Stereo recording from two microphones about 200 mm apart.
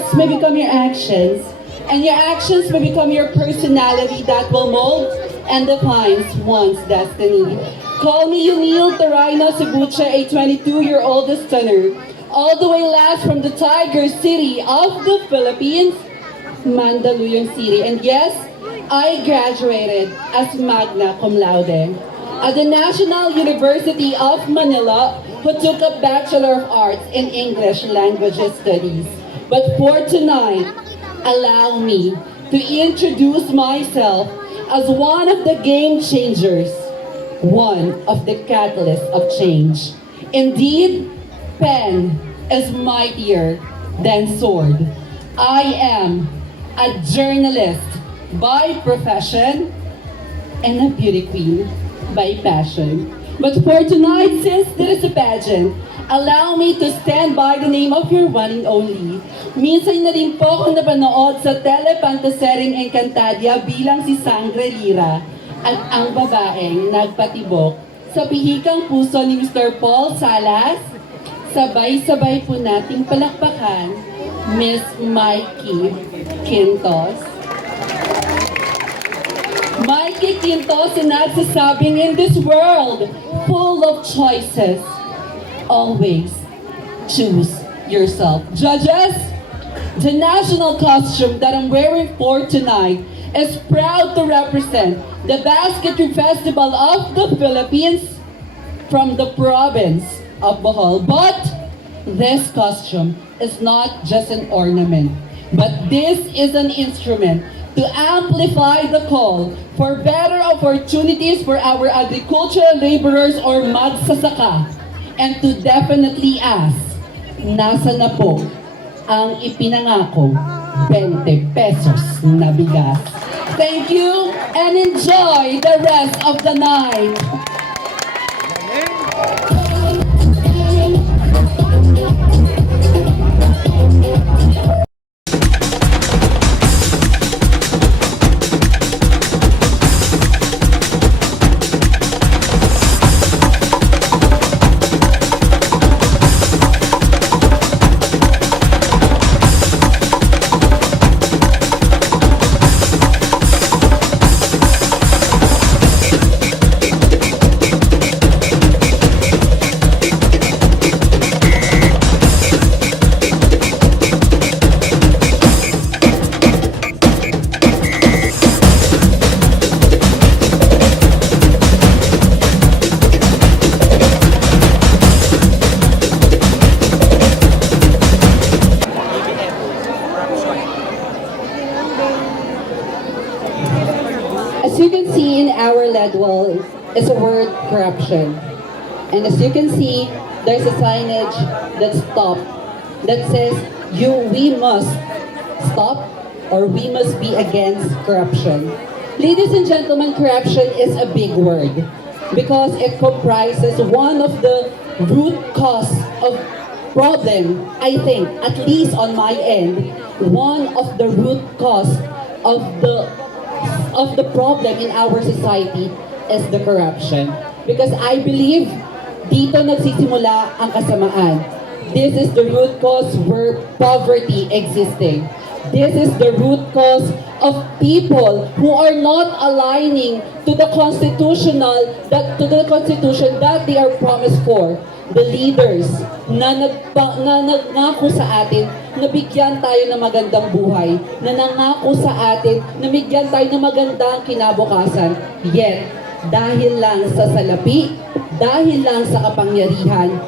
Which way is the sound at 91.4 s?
40° right (ahead or behind).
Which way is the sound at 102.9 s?
45° right (ahead or behind).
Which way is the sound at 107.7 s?
40° right (ahead or behind).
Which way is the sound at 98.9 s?
40° right (ahead or behind).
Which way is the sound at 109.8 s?
40° right (ahead or behind).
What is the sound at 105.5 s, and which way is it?
A woman's voice, 40° right (ahead or behind).